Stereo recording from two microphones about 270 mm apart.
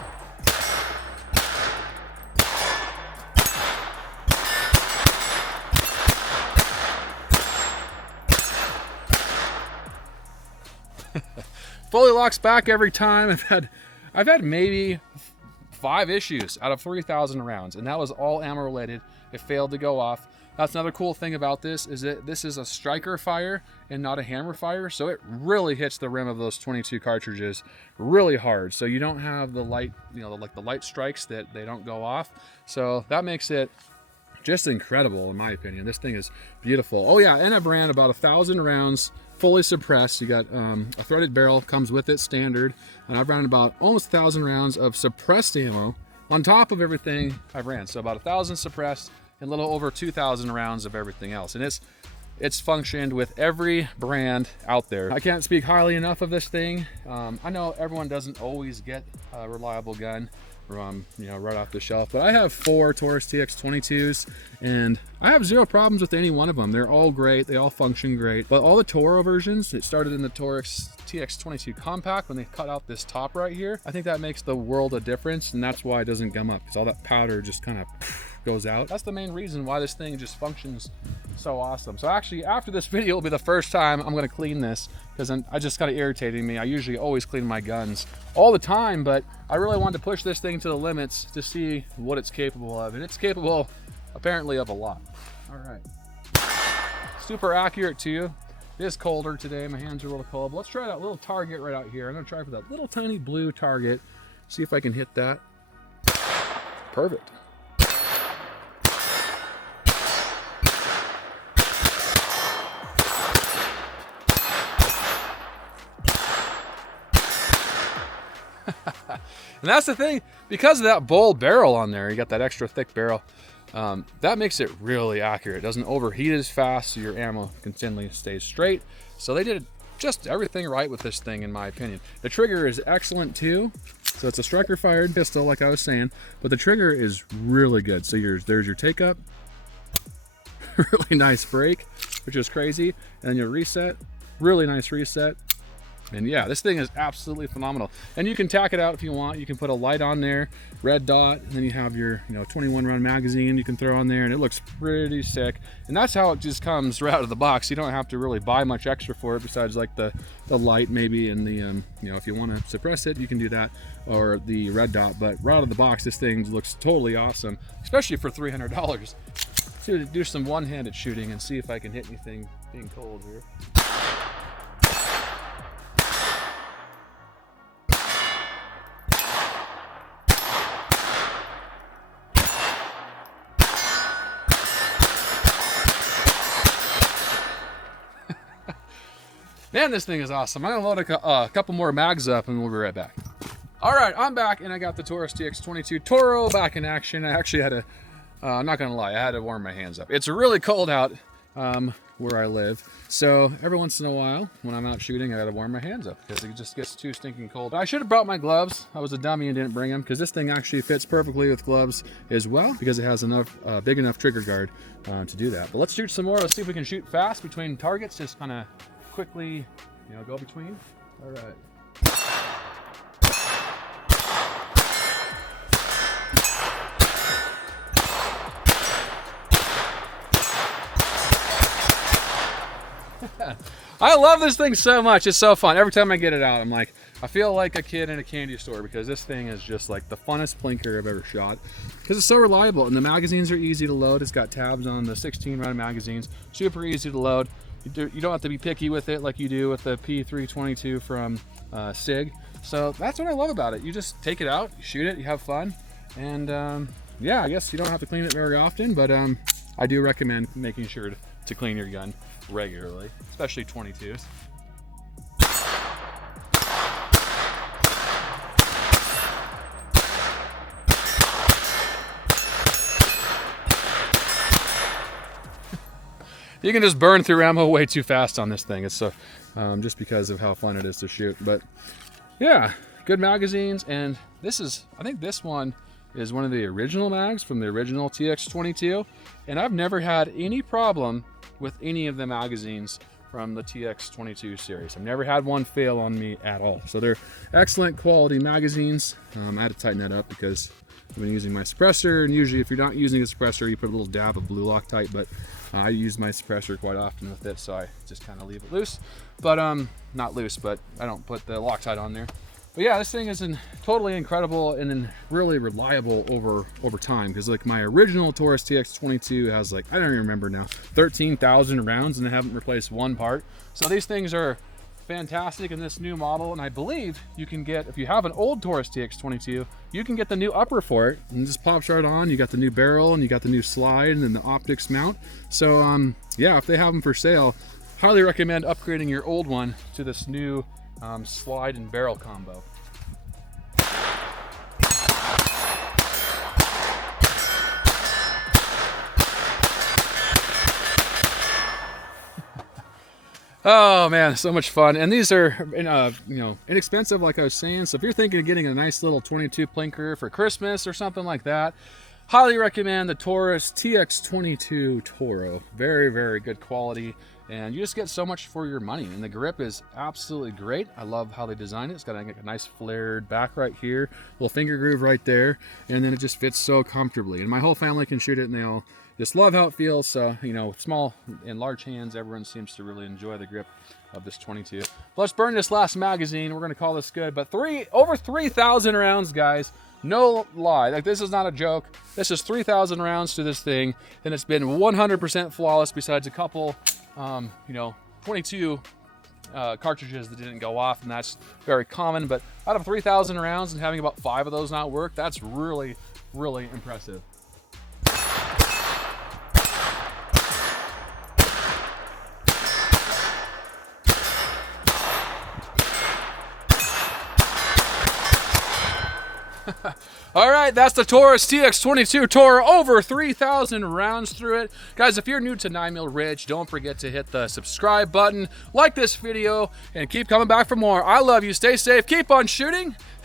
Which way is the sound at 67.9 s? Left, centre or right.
Centre.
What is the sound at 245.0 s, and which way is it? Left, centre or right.
Speech, centre.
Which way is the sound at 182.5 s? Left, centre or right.
Centre.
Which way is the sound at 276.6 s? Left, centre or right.
Centre.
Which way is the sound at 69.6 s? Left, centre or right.
Centre.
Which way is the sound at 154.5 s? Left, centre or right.
Centre.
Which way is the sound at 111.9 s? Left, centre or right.
Centre.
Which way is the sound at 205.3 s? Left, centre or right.
Left.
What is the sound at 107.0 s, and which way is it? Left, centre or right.
Speech, centre.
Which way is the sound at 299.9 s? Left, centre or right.
Left.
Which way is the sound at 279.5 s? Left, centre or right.
Centre.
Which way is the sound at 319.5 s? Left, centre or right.
Centre.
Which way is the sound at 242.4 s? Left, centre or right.
Left.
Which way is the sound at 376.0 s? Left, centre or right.
Centre.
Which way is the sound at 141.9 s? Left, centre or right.
Centre.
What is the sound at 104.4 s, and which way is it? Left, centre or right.
Speech, centre.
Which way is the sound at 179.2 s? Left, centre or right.
Centre.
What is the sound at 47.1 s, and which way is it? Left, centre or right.
Speech, centre.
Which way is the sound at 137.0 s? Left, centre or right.
Centre.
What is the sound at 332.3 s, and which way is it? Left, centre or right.
Speech, centre.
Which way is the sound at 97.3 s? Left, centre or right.
Centre.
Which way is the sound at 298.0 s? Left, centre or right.
Left.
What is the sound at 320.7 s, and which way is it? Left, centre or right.
Speech, centre.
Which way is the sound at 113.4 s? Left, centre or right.
Centre.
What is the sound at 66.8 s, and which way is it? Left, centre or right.
Speech, left.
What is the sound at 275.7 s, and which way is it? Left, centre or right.
Music, centre.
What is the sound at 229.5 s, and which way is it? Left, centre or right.
Clang, centre.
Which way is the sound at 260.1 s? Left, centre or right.
Centre.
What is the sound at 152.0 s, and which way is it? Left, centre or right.
Speech, left.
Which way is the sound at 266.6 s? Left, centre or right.
Centre.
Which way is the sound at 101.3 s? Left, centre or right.
Centre.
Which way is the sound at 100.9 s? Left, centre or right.
Left.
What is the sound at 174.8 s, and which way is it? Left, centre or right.
Clang, centre.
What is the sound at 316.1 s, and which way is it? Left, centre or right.
Speech, left.